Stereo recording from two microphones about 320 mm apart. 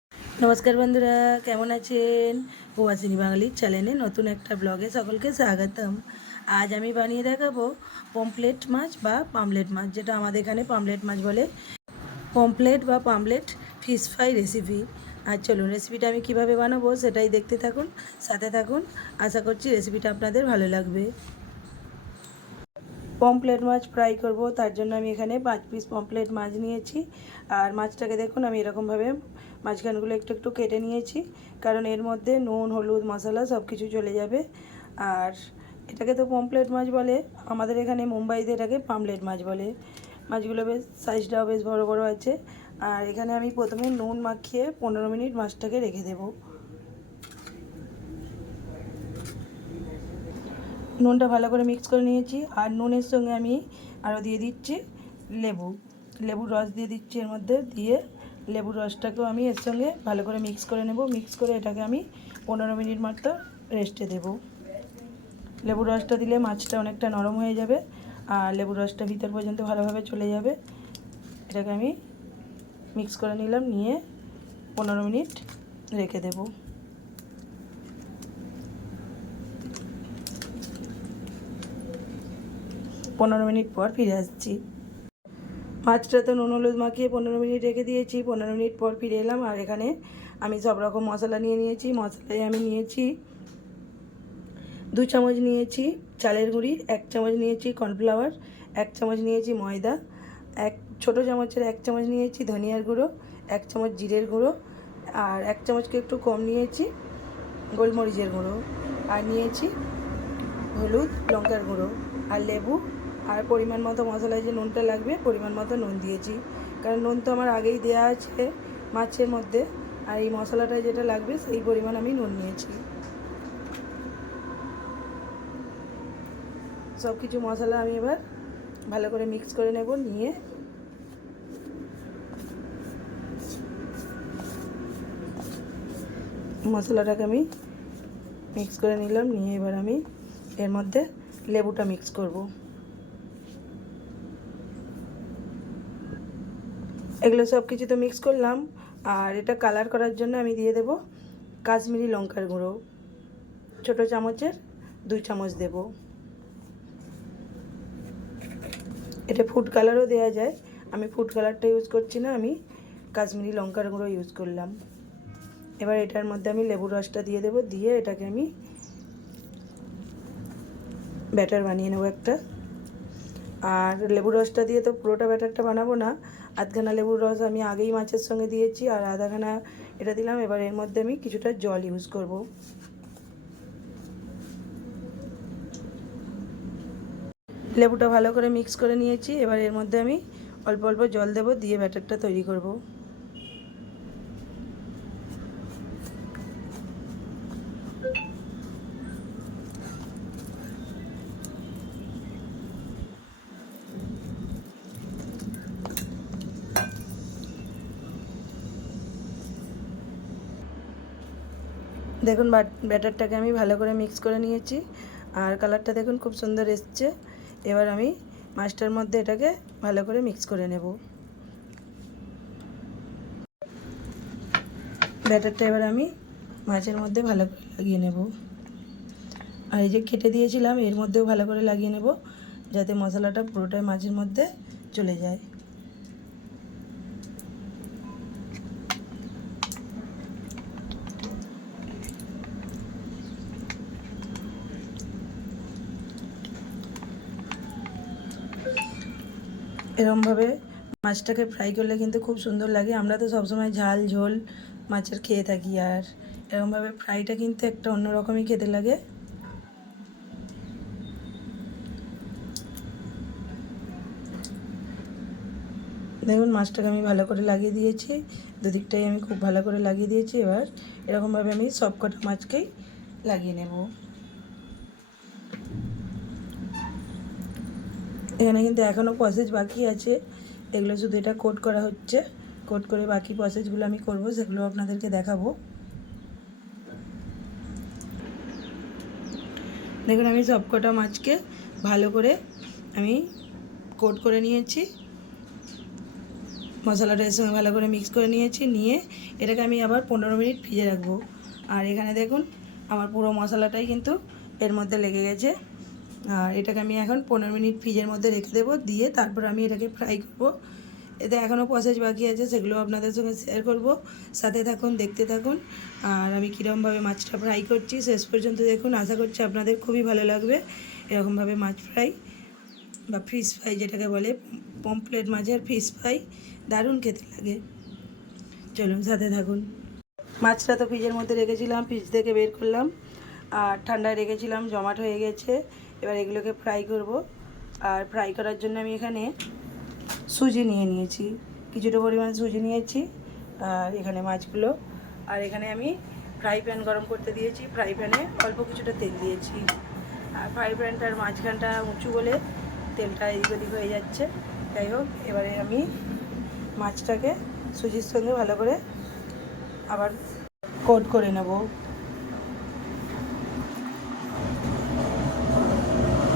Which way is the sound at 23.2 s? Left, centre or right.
Centre.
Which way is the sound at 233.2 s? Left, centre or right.
Centre.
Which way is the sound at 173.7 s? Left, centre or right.
Centre.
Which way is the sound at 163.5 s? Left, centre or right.
Centre.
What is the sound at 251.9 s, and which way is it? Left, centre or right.
Speech, centre.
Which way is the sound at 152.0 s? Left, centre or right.
Centre.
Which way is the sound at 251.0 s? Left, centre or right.
Centre.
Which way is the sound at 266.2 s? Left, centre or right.
Centre.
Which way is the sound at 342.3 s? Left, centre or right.
Centre.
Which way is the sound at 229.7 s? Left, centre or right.
Centre.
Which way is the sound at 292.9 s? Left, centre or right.
Centre.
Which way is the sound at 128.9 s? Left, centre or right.
Centre.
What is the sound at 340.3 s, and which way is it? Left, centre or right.
Speech, left.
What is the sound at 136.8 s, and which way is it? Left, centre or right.
A woman's voice, centre.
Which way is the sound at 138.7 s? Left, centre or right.
Centre.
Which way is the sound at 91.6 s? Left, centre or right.
Centre.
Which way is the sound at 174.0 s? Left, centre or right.
Left.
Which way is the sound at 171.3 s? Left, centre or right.
Centre.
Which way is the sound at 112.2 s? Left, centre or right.
Centre.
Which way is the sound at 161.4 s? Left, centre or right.
Centre.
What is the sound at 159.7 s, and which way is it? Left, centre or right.
Speech, centre.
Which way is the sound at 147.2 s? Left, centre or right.
Centre.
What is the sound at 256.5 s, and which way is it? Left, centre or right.
Speech, centre.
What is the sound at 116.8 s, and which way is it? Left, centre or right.
A woman's voice, centre.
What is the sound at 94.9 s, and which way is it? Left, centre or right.
A woman's voice, centre.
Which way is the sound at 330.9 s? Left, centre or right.
Left.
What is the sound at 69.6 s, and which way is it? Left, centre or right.
A woman's voice, centre.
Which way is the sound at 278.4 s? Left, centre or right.
Centre.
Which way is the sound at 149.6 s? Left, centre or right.
Centre.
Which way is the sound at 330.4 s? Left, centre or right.
Centre.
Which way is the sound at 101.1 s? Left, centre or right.
Centre.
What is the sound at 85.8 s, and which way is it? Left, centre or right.
Speech, centre.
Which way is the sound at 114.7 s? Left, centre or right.
Centre.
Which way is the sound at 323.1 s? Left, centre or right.
Centre.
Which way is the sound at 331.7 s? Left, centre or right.
Centre.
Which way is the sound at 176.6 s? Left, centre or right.
Centre.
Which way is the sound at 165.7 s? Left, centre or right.
Centre.